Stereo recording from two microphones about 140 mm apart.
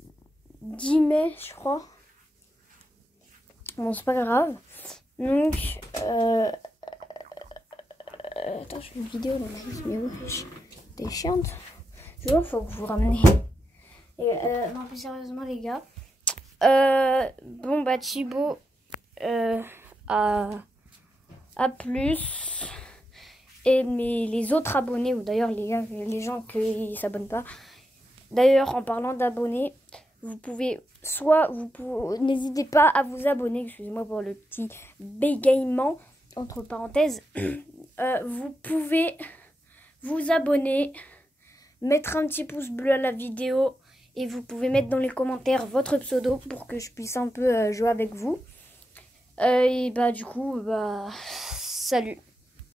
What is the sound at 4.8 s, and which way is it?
Speech, 5° left (ahead or behind).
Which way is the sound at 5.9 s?
30° left (ahead or behind).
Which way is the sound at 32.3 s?
30° left (ahead or behind).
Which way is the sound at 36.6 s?
5° left (ahead or behind).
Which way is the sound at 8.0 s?
45° left (ahead or behind).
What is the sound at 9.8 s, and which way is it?
Speech, 20° left (ahead or behind).